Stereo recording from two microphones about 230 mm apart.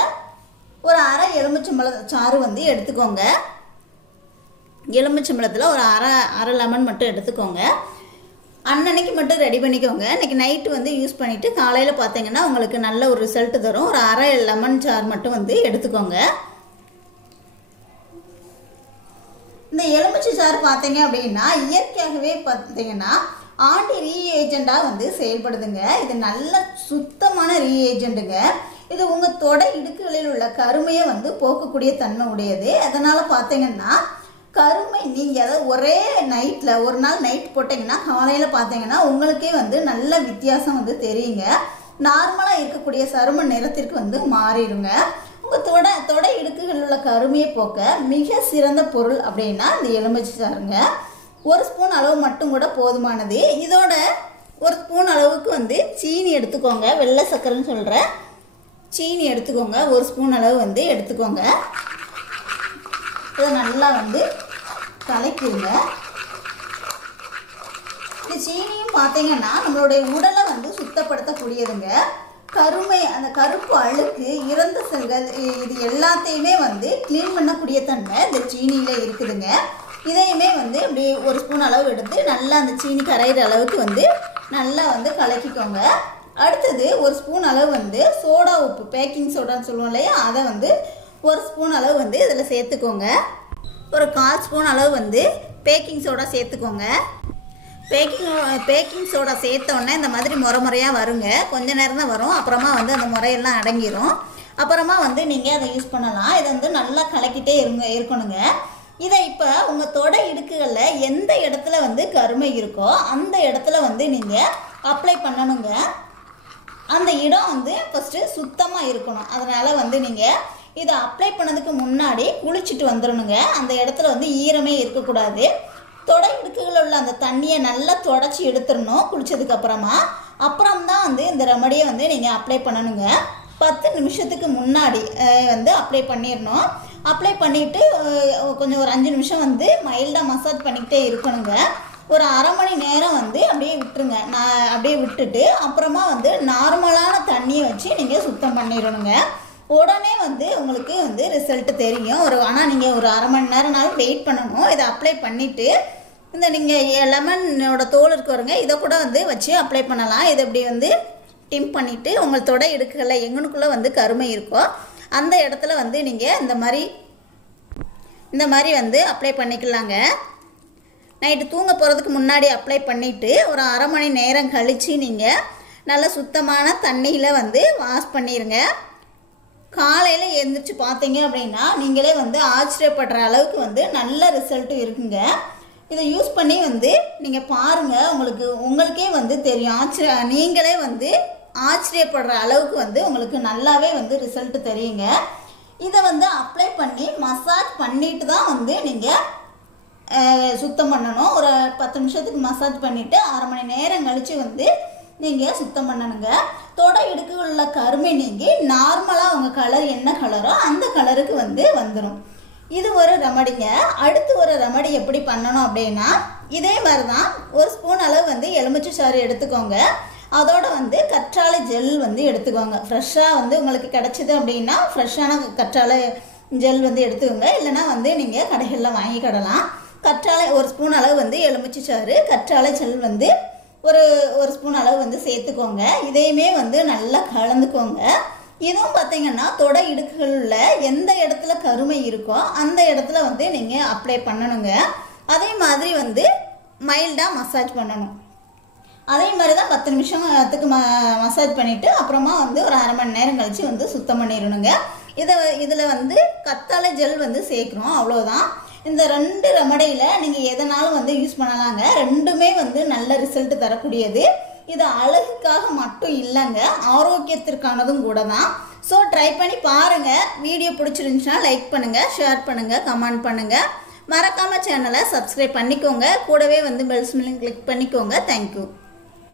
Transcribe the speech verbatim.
ஒரு அரை எலுமிச்சம்பழ சாறு வந்து எடுத்துக்கோங்க. எலுமிச்சம்பழத்தில் ஒரு அரை அரை லெமன் மட்டும் எடுத்துக்கோங்க. அன்னன்னைக்கு மட்டும் ரெடி பண்ணிக்கோங்க. இன்றைக்கி நைட்டு வந்து யூஸ் பண்ணிவிட்டு காலையில் பார்த்தீங்கன்னா உங்களுக்கு நல்ல ஒரு ரிசல்ட் தரும். ஒரு அரை லெமன் சாறு மட்டும் வந்து எடுத்துக்கோங்க. இந்த எலுமிச்சை சாறு பார்த்தீங்க அப்படின்னா இயற்கையாகவே பார்த்தீங்கன்னா ஆன்டி ரீஏஜெண்டாக வந்து செயல்படுதுங்க. இது நல்ல சுத்தமான ரீஏஜெண்ட்டுங்க. இது உங்கள் தொடை இடுக்குகளில் உள்ள கருமையை வந்து போக்கக்கூடிய தன்மை உடையது. அதனால் பார்த்தீங்கன்னா கருமை நீங்கள் அதாவது ஒரே நைட்டில் ஒரு நாள் நைட் போட்டிங்கன்னா காலையில் பார்த்தீங்கன்னா உங்களுக்கே வந்து நல்ல வித்தியாசம் வந்து தெரியுங்க. நார்மலாக இருக்கக்கூடிய சரும நிறத்திற்கு வந்து மாறிடுங்க. உங்கள் தொடை தொடை இடுக்குகளில் உள்ள கருமையை போக்க மிக சிறந்த பொருள் அப்படின்னா இந்த எலுமிச்சை சாறுங்க. ஒரு ஸ்பூன் அளவு மட்டும் கூட போதுமானது. இதோட ஒரு ஸ்பூன் அளவுக்கு வந்து சீனி எடுத்துக்கோங்க. வெள்ளை சர்க்கரைன்னு சொல்கிறேன். சீனி எடுத்துக்கோங்க. ஒரு ஸ்பூன் அளவு வந்து எடுத்துக்கோங்க. இதை நல்லா வந்து கலக்கிடுங்க. இந்த சீனியும் பார்த்தீங்கன்னா நம்மளுடைய உடலை வந்து சுத்தப்படுத்தக்கூடியதுங்க. கருமை அந்த கருப்பு அழுக்கு இறந்த செல்கள் இது எல்லாத்தையுமே வந்து க்ளீன் பண்ணக்கூடிய தன்மை இந்த சீனியில் இருக்குதுங்க. இதையுமே வந்து இப்படி ஒரு ஸ்பூன் அளவு எடுத்து நல்லா அந்த சீனி கரையிற அளவுக்கு வந்து நல்லா வந்து கலக்கிக்கோங்க. அடுத்தது ஒரு ஸ்பூன் அளவு வந்து சோடா உப்பு, பேக்கிங் சோடான்னு சொல்லுவோம் இல்லையா, அதை வந்து ஒரு ஸ்பூன் அளவு வந்து இதில் சேர்த்துக்கோங்க. ஒரு கால் ஸ்பூன் அளவு வந்து பேக்கிங் சோடா சேர்த்துக்கோங்க. பேக்கிங் பேக்கிங் சோடா சேர்த்தோடனே இந்த மாதிரி முறை முறையாக வருங்க. கொஞ்ச நேரம் தான் வரும், அப்புறமா வந்து அந்த முறையெல்லாம் அடங்கிடும். அப்புறமா வந்து நீங்கள் அதை யூஸ் பண்ணலாம். இதை வந்து நல்லா கலக்கிட்டே இருங்க இருக்கணுங்க. இதை இப்போ உங்கள் தொடை இடுக்குகளில் எந்த இடத்துல வந்து கருமை இருக்கோ அந்த இடத்துல வந்து நீங்கள் அப்ளை பண்ணணுங்க. அந்த இடம் வந்து ஃபஸ்ட்டு சுத்தமாக இருக்கணும். அதனால் வந்து நீங்கள் இதை அப்ளை பண்ணதுக்கு முன்னாடி குளிச்சுட்டு வந்துடணுங்க. அந்த இடத்துல வந்து ஈரமே இருக்கக்கூடாது. தொடை இடுக்குகளில் உள்ள அந்த தண்ணியை நல்லா தொடச்சி எடுத்துடணும் குளித்ததுக்கப்புறமா. அப்புறம்தான் வந்து இந்த ரெமடியை வந்து நீங்கள் அப்ளை பண்ணணுங்க. பத்து நிமிஷத்துக்கு முன்னாடி வந்து அப்ளை பண்ணிடணும். அப்ளை பண்ணிவிட்டு கொஞ்சம் ஒரு அஞ்சு நிமிஷம் வந்து மைல்டாக மசாஜ் பண்ணிக்கிட்டே இருக்கணுங்க. ஒரு அரை மணி நேரம் வந்து அப்படியே விட்டுருங்க. நான் அப்படியே விட்டுட்டு அப்புறமா வந்து நார்மலான தண்ணியை வச்சு நீங்கள் சுத்தம் பண்ணிடணுங்க. உடனே வந்து உங்களுக்கு வந்து ரிசல்ட்டு தெரியும். ஒரு ஆனால் நீங்கள் ஒரு அரை மணி நேரம்னாலும் வெயிட் பண்ணணும். இதை அப்ளை பண்ணிவிட்டு இந்த நீங்கள் லெமனோட தோல் இருக்கு வருங்க, இதை கூட வந்து வச்சு அப்ளை பண்ணலாம். இதை இப்படி வந்து டிம் பண்ணிவிட்டு உங்கள் தொடை இடுக்குகளை எங்கனுக்குள்ளே வந்து கருமை இருக்கோ அந்த இடத்துல வந்து நீங்கள் இந்த மாதிரி இந்த மாதிரி வந்து அப்ளை பண்ணிக்கலாங்க. நைட்டு தூங்க போகிறதுக்கு முன்னாடி அப்ளை பண்ணிவிட்டு ஒரு அரை மணி நேரம் கழித்து நீங்கள் நல்ல சுத்தமான தண்ணியில் வந்து வாஷ் பண்ணிடுங்க. காலையில் எழுந்திரிச்சு பார்த்தீங்க அப்படின்னா நீங்களே வந்து ஆச்சரியப்படுற அளவுக்கு வந்து நல்ல ரிசல்ட்டும் இருக்குங்க. இதை யூஸ் பண்ணி வந்து நீங்கள் பாருங்கள். உங்களுக்கு உங்களுக்கே வந்து தெரியும். ஆச்சரிய நீங்களே வந்து ஆச்சரியப்படுற அளவுக்கு வந்து உங்களுக்கு நல்லாவே வந்து ரிசல்ட்டு தெரியுங்க. இதை வந்து அப்ளை பண்ணி மசாஜ் பண்ணிட்டு தான் வந்து நீங்கள் சுத்தம் பண்ணணும். ஒரு பத்து நிமிஷத்துக்கு மசாஜ் பண்ணிவிட்டு அரை மணி நேரம் கழித்து வந்து நீங்கள் சுத்தம் பண்ணணுங்க. தொடை இடுக்குள்ள கருமை நீங்கி நார்மலாக உங்கள் கலர் என்ன கலரோ அந்த கலருக்கு வந்து வந்துடும். இது ஒரு ரெமடிங்க. அடுத்து ஒரு ரெமடி எப்படி பண்ணணும் அப்படின்னா இதே மாதிரி தான். ஒரு ஸ்பூன் அளவு வந்து எலுமிச்சை சாறு எடுத்துக்கோங்க. அதோடு வந்து கற்றாழை ஜெல் வந்து எடுத்துக்கோங்க. ஃப்ரெஷ்ஷாக வந்து உங்களுக்கு கிடச்சிது அப்படின்னா ஃப்ரெஷ்ஷான கற்றாழை ஜெல் வந்து எடுத்துக்கோங்க. இல்லைனா வந்து நீங்கள் கடைகளில் வாங்கிக்கிடலாம். கற்றாழை ஒரு ஸ்பூன் அளவு வந்து எலுமிச்சை சாறு, கற்றாழை ஜெல் வந்து ஒரு ஒரு ஸ்பூன் அளவு வந்து சேர்த்துக்கோங்க. இதையுமே வந்து நல்லா கலந்துக்கோங்க. இதுவும் பார்த்தீங்கன்னா தொடை இடுக்குகளில் எந்த இடத்துல கருமை இருக்கோ அந்த இடத்துல வந்து நீங்கள் அப்ளை பண்ணணுங்க. அதே மாதிரி வந்து மைல்டாக மசாஜ் பண்ணணும். அதே மாதிரி தான் பத்து நிமிஷத்துக்கு ம மசாஜ் பண்ணிவிட்டு அப்புறமா வந்து ஒரு அரை மணி நேரம் கழித்து வந்து சுத்தம் பண்ணிடணுங்க. இதை இதில் வந்து கத்தாழை ஜெல் வந்து சேர்க்குறோம், அவ்வளோதான். இந்த ரெண்டு ரெமடியில் நீங்கள் எதனாலும் வந்து யூஸ் பண்ணலாங்க. ரெண்டுமே வந்து நல்ல ரிசல்ட் தரக்கூடியது. இது அழகுக்காக மட்டும் இல்லைங்க, ஆரோக்கியத்திற்கானதும் கூட தான். ஸோ ட்ரை பண்ணி பாருங்கள். வீடியோ பிடிச்சிருந்துச்சுன்னா லைக் பண்ணுங்கள், ஷேர் பண்ணுங்கள், கமெண்ட் பண்ணுங்கள். மறக்காமல் சேனலை சப்ஸ்கிரைப் பண்ணிக்கோங்க. கூடவே வந்து பெல் சிம்லையும் கிளிக் பண்ணிக்கோங்க. தேங்க்யூ.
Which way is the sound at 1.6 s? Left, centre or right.
Left.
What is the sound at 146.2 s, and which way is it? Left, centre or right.
A woman's voice, left.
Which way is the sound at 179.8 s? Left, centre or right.
Left.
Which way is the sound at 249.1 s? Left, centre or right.
Left.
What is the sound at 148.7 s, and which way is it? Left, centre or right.
A woman's voice, left.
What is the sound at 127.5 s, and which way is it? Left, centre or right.
A woman's voice, left.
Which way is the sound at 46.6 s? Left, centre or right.
Left.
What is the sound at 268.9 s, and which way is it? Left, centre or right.
A woman's voice, left.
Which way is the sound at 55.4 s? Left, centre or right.
Left.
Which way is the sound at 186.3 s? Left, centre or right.
Left.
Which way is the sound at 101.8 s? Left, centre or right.
Left.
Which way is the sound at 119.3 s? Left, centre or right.
Left.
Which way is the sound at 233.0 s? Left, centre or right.
Left.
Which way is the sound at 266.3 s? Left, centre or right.
Left.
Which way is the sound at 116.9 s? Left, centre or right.
Left.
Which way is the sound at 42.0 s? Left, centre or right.
Left.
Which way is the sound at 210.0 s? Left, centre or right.
Left.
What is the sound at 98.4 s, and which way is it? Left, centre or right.
A woman's voice, left.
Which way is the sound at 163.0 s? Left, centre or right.
Left.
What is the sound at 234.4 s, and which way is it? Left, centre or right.
A woman's voice, left.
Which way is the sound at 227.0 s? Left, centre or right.
Left.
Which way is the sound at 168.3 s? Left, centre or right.
Left.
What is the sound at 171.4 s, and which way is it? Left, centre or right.
A woman's voice, left.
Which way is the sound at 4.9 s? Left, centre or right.
Left.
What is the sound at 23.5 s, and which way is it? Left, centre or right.
A child's voice, left.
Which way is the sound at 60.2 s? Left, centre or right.
Left.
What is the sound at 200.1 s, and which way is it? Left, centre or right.
A woman's voice, left.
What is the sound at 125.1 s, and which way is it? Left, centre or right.
A woman's voice, left.